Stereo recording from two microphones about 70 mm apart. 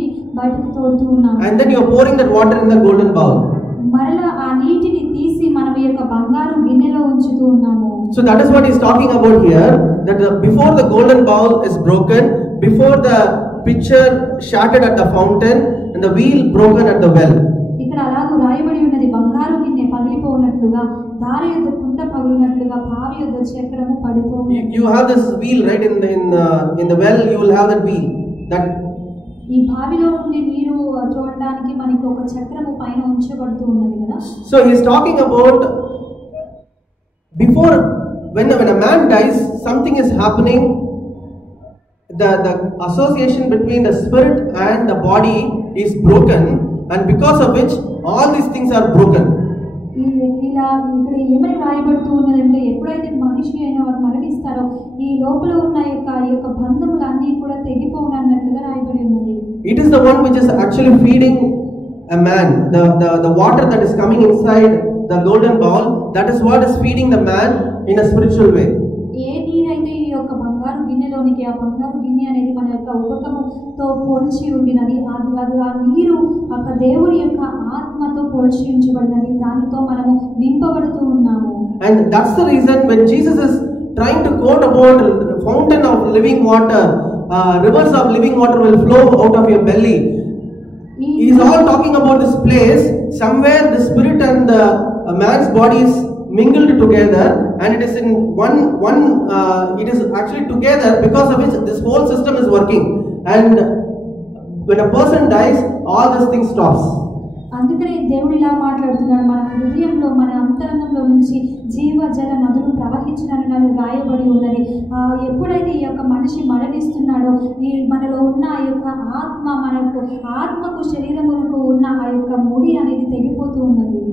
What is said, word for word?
బయటికి తోడుతూ ఉన్నాము. And then you are pouring that water in the golden bowl. మరలా ఆ నీటిని తీసి మనం ఈ యొక్క బంగారు గిన్నెలో ఉంచుతూ ఉన్నాము. So that is what he is talking about here, that the, before the golden bowl is broken, before the pitcher shattered at the fountain and the wheel broken at the well. ఇక్కడ అలాగూ రాయబడి ఉన్నది, బంగారు గిన్నె పగిలిపోనట్లుగా, దారి యొద్ద కుంట పగులునట్లుగా, బావి యొద్ద చక్రము పడిపోవును. You have this wheel, right? In in uh, in the well you will have that wheel. That ఈ బావిలో నుండి నీరు చూడడానికి మనకి ఒక చక్రము పైన ఉంచబడుతూ ఉన్నది కదా. So he is talking about before when when a man dies, something is happening. The the association between the spirit and the body is broken, and because of which all these things are broken. ఇలా ఇక్కడ ఏమని రాయబడుతూ ఉన్నదంటే, ఎప్పుడైతే మనిషి అయిన వారు మరణిస్తారో ఈ లోపల ఉన్న యొక్క ఈ యొక్క బంధములన్నీ కూడా తెగిపోవును అన్నట్లుగా రాయబడి ఉన్నది. It is the one which is actually feeding a man. The the the water that is coming inside the golden bowl, that is what is feeding the man in a spiritual way. ఏ నీరైతే ఈ యొక్క బంగారు గిన్నెలోనికి, ఆ బంగారు గిన్నె అనేది మన యొక్క ఉపకముతో పోల్చి ఉండినది, అది అది ఆ నీరు ఒక దేవుని యొక్క ఆత్మతో పోల్చి ఉంచబడినది, దానితో మనము నింపబడుతూ ఉన్నాము. And that's the reason when Jesus is trying to quote about fountain of living water, uh, rivers of living water will flow out of your belly. He is all talking about this place somewhere the spirit and the uh, man's body is mingled together, and it is in one one uh, it is actually together, because of which this whole system is working, and when a person dies all this thing stops. అందుకనే దేవుడు ఇలా మాట్లాడుతున్నాడు, మన హృదయంలో మన అంతరంగంలో నుంచి జీవ జల నదులు ప్రవహించడానికి రాయబడి ఉన్నది. ఎప్పుడైతే ఈ యొక్క మనిషి మరణిస్తున్నాడో ఈ మనలో ఉన్న ఆ యొక్క ఆత్మ, మనకు ఆత్మకు శరీరమునకు ఉన్న ఆ యొక్క ముడి అనేది తెగిపోతూ ఉన్నది.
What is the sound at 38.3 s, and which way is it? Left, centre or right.
A woman's voice, left.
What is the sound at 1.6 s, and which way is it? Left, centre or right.
Speech, left.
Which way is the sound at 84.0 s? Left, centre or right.
Centre.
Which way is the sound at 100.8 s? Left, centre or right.
Centre.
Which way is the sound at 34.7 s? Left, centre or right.
Centre.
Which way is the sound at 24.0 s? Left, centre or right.
Centre.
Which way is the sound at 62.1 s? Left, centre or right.
Centre.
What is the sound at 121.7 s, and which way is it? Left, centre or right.
A woman's voice, centre.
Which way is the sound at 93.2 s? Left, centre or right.
Centre.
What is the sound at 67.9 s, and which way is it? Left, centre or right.
A man's voice, centre.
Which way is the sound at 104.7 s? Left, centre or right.
Centre.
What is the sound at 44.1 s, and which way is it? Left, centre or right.
A man's voice, left.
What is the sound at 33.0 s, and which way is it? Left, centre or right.
A woman's voice, right.